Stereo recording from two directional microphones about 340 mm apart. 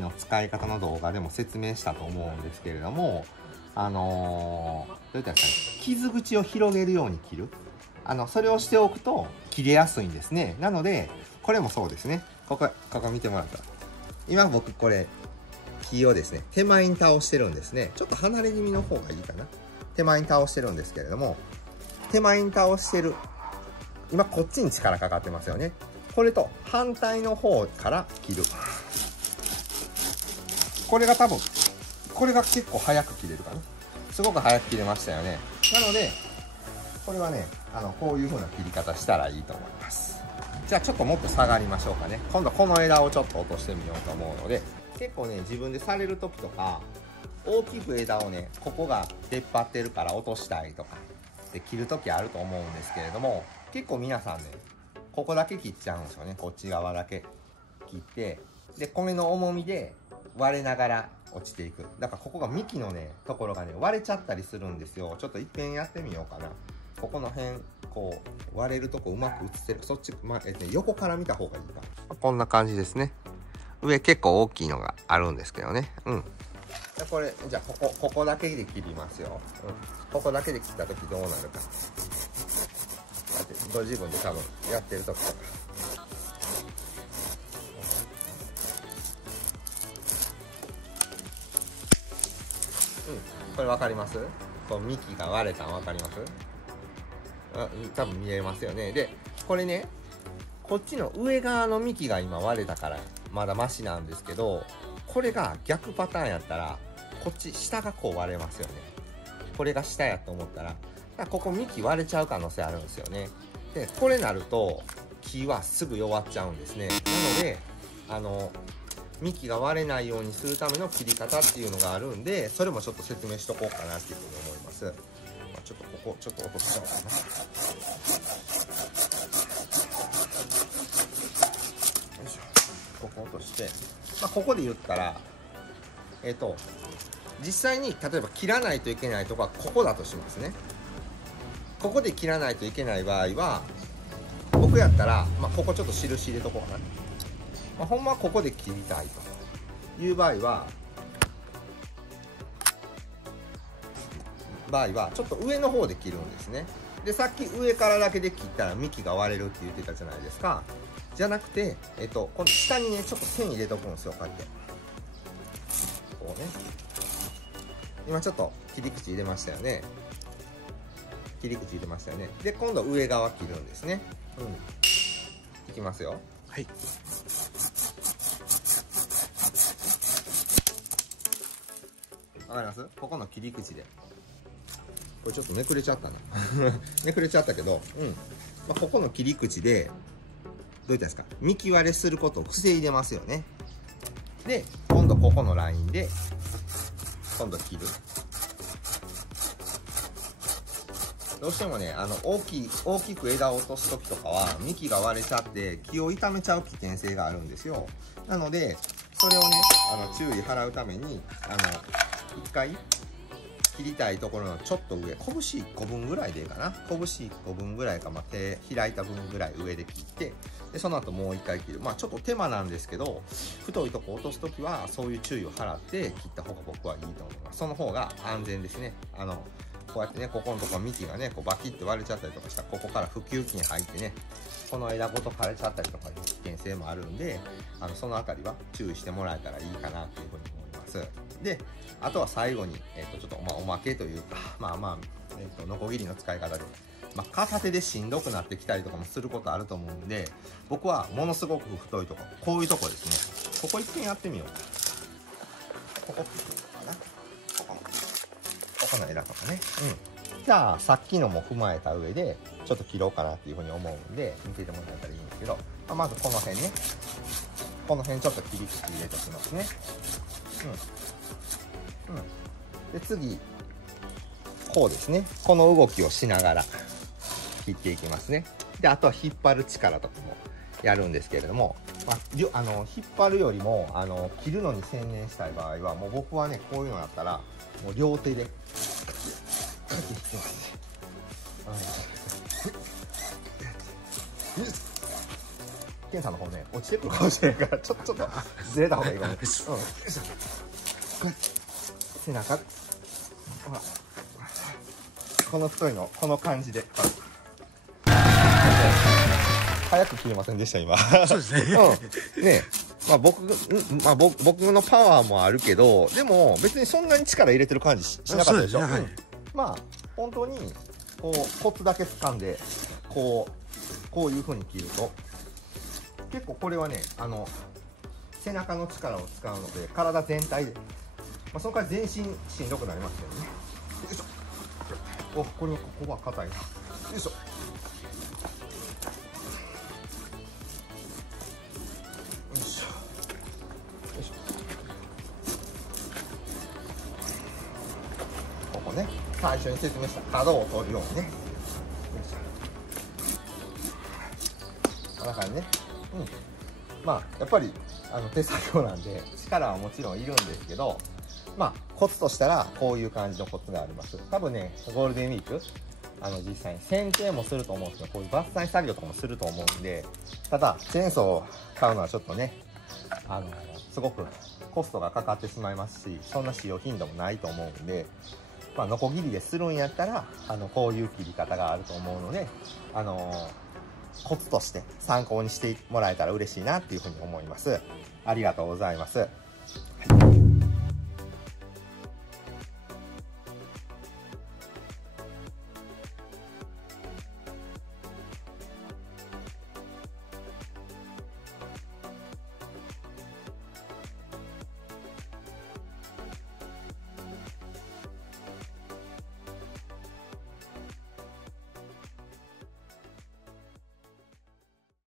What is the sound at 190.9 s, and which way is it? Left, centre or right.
Speech, left.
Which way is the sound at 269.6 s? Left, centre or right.
Centre.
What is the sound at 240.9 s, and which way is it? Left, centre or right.
Speech, centre.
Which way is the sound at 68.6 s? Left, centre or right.
Centre.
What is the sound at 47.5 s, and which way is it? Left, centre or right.
Speech, centre.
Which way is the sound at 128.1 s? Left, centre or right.
Centre.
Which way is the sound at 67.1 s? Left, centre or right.
Centre.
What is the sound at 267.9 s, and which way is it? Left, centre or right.
Filing, centre.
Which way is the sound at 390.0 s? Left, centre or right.
Centre.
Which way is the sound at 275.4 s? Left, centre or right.
Right.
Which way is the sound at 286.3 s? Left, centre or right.
Centre.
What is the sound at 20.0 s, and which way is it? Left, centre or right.
Speech, centre.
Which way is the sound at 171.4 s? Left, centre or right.
Centre.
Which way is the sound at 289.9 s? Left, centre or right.
Centre.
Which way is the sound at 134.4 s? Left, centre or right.
Centre.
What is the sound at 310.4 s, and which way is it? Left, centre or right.
Rub, centre.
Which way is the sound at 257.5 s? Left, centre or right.
Centre.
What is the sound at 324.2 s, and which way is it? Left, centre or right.
Speech, centre.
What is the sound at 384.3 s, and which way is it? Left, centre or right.
Speech, centre.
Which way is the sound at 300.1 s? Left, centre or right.
Centre.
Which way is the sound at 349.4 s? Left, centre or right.
Centre.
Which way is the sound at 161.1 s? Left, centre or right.
Centre.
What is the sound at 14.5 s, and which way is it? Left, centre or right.
Speech, left.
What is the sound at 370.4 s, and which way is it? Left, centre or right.
Speech, centre.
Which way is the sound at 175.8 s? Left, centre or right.
Centre.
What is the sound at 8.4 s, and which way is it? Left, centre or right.
Speech, centre.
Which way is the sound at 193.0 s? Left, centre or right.
Centre.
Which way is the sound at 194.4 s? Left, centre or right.
Centre.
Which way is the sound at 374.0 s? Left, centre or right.
Centre.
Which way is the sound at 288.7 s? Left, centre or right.
Centre.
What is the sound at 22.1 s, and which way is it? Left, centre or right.
Speech, centre.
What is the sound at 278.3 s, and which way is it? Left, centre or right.
Speech, right.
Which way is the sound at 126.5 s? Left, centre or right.
Centre.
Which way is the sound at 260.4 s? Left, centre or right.
Right.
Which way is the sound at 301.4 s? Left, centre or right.
Centre.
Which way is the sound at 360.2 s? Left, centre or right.
Centre.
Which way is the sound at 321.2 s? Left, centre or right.
Centre.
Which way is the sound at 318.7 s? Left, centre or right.
Centre.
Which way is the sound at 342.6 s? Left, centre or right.
Centre.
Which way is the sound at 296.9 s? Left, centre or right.
Centre.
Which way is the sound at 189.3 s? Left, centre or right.
Left.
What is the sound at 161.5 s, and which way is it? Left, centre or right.
Speech, centre.